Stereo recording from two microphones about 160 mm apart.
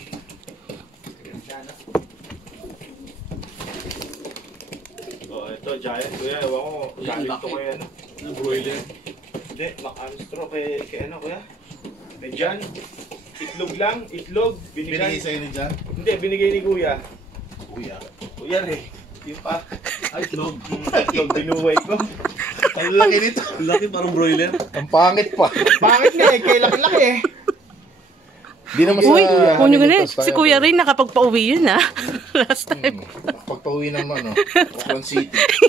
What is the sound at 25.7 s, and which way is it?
A woman's voice, 55° right (ahead or behind).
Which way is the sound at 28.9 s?
10° right (ahead or behind).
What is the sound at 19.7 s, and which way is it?
Speech, 10° left (ahead or behind).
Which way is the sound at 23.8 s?
70° left (ahead or behind).